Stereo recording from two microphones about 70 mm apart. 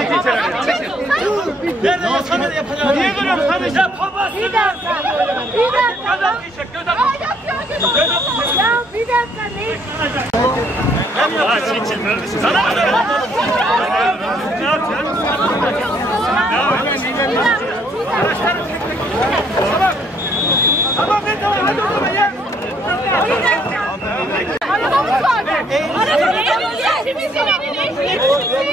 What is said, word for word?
Nerede sana da yapacağım? Niye duruyorsun kardeşim? Yapamazsın. Bir dakika. Bir dakika. Göz atlayacak. Göz atlayacak. Ya bir dakika ne? Allah için kardeşim. Sana mı? Ne yapacaksın? Ne yapacaksın? Tamam. Tamam ben tamam. Hadi o zaman ya. Bir dakika. Arabamız var. Arabamız var.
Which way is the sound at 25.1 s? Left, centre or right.
Centre.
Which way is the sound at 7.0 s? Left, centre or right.
Centre.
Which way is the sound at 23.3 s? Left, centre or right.
Centre.